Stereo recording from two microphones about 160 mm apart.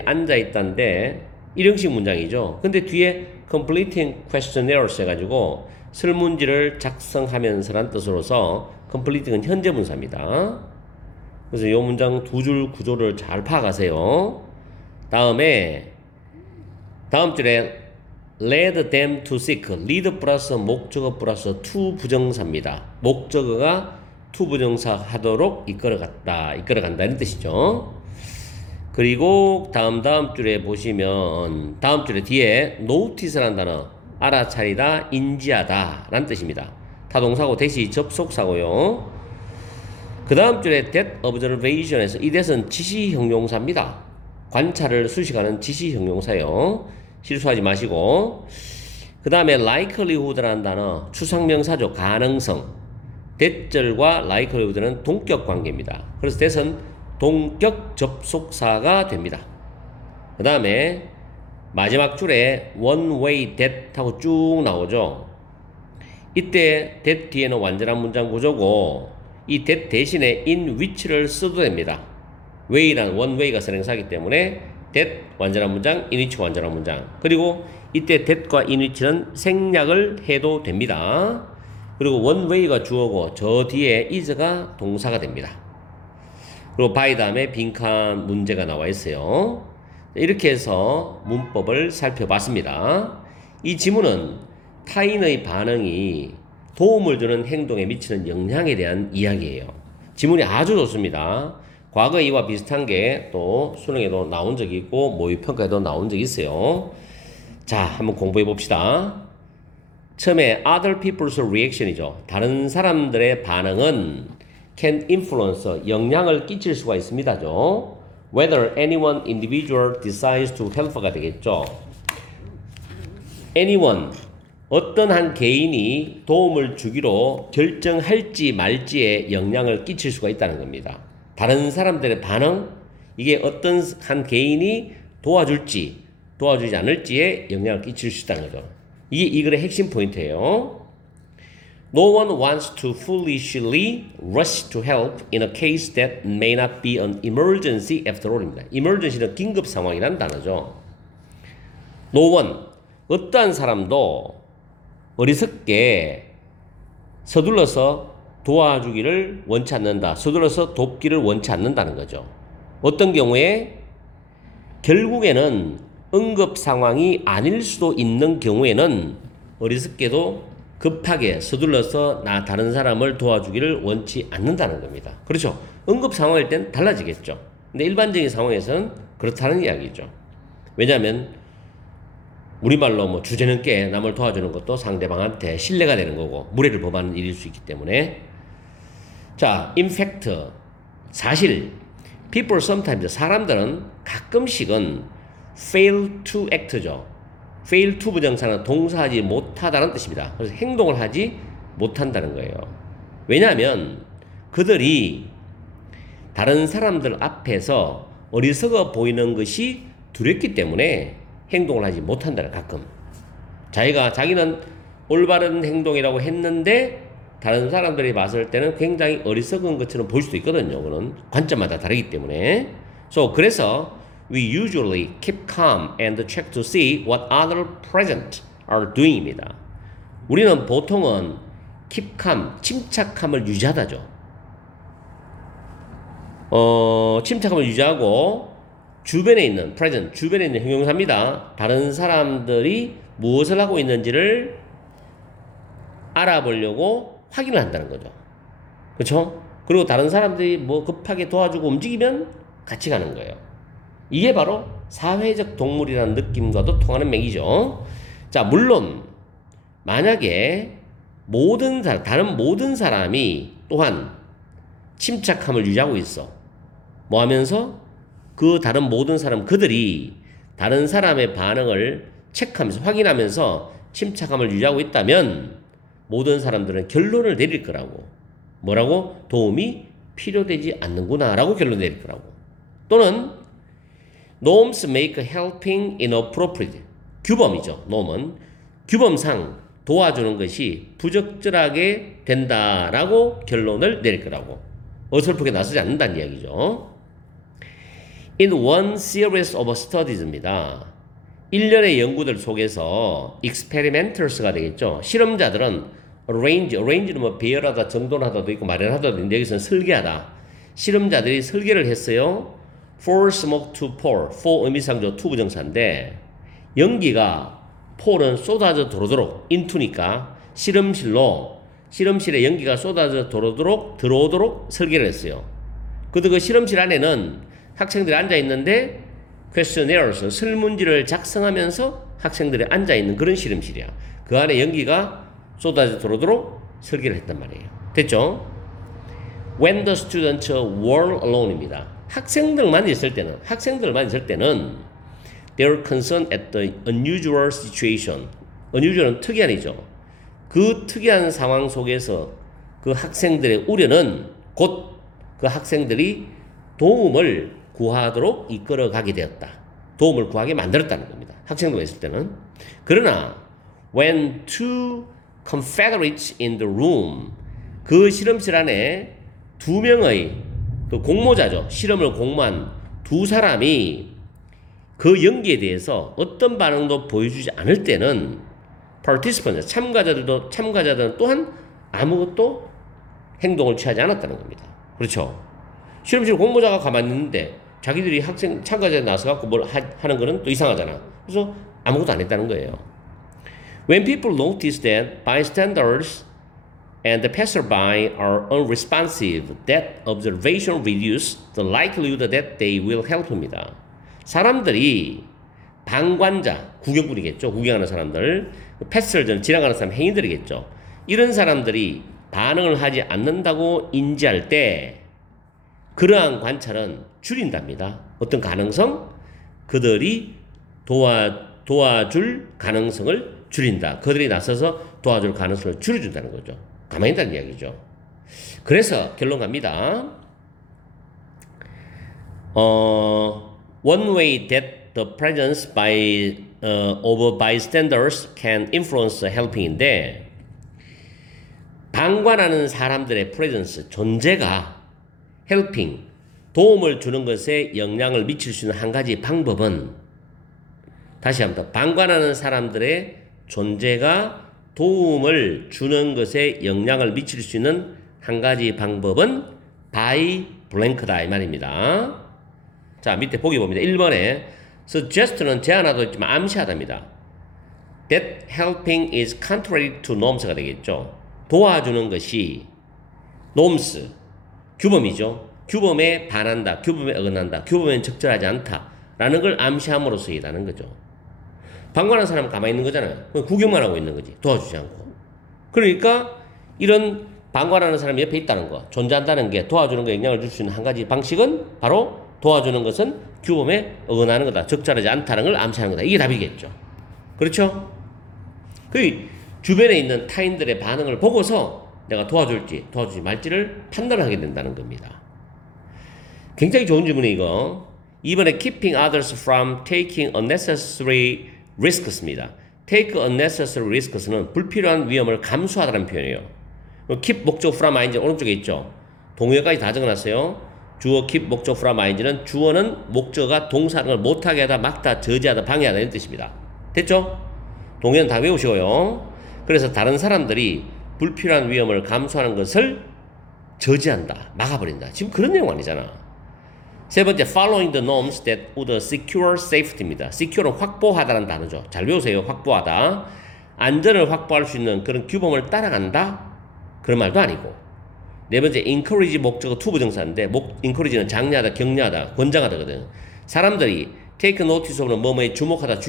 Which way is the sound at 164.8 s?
50° left (ahead or behind).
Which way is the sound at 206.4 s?
45° left (ahead or behind).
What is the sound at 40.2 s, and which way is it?
Speech, 45° left (ahead or behind).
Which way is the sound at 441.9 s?
55° left (ahead or behind).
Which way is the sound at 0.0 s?
50° left (ahead or behind).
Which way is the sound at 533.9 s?
55° left (ahead or behind).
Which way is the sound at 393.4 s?
45° left (ahead or behind).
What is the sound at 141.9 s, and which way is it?
Speech, 50° left (ahead or behind).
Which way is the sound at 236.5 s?
40° left (ahead or behind).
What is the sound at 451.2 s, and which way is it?
A man's voice, 55° left (ahead or behind).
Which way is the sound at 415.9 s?
45° left (ahead or behind).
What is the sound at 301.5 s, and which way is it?
Speech, 45° left (ahead or behind).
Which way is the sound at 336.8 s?
50° left (ahead or behind).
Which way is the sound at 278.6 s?
55° left (ahead or behind).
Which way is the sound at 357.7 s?
50° left (ahead or behind).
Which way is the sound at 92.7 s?
55° left (ahead or behind).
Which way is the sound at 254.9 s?
45° left (ahead or behind).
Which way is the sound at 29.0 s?
50° left (ahead or behind).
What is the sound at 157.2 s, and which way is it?
Speech, 50° left (ahead or behind).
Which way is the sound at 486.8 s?
45° left (ahead or behind).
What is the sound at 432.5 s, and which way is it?
Speech, 50° left (ahead or behind).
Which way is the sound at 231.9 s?
55° left (ahead or behind).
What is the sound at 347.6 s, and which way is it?
Speech, 50° left (ahead or behind).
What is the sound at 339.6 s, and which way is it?
Speech, 45° left (ahead or behind).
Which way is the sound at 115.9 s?
40° left (ahead or behind).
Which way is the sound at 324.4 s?
50° left (ahead or behind).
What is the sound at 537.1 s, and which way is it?
A man's voice, 50° left (ahead or behind).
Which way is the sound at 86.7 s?
55° left (ahead or behind).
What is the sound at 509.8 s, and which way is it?
A man's voice, 50° left (ahead or behind).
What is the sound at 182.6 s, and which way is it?
A man's voice, 45° left (ahead or behind).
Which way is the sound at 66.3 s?
45° left (ahead or behind).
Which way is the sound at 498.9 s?
55° left (ahead or behind).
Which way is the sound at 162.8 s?
40° left (ahead or behind).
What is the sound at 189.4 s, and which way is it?
Speech, 50° left (ahead or behind).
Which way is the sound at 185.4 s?
45° left (ahead or behind).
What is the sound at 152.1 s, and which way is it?
A man's voice, 50° left (ahead or behind).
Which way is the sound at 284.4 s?
45° left (ahead or behind).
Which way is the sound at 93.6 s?
50° left (ahead or behind).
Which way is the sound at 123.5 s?
55° left (ahead or behind).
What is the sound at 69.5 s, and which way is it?
Speech, 45° left (ahead or behind).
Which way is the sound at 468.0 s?
55° left (ahead or behind).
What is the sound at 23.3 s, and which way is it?
Speech, 45° left (ahead or behind).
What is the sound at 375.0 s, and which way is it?
A man's voice, 50° left (ahead or behind).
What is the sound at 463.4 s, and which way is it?
A man's voice, 55° left (ahead or behind).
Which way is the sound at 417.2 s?
50° left (ahead or behind).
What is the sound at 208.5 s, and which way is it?
Speech, 45° left (ahead or behind).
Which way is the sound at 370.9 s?
55° left (ahead or behind).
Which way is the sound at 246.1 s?
55° left (ahead or behind).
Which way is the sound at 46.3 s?
45° left (ahead or behind).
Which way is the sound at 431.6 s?
55° left (ahead or behind).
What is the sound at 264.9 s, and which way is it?
Speech, 50° left (ahead or behind).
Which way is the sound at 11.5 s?
50° left (ahead or behind).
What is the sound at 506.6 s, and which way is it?
A man's voice, 55° left (ahead or behind).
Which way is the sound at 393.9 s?
45° left (ahead or behind).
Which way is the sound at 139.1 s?
50° left (ahead or behind).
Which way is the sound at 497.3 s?
60° left (ahead or behind).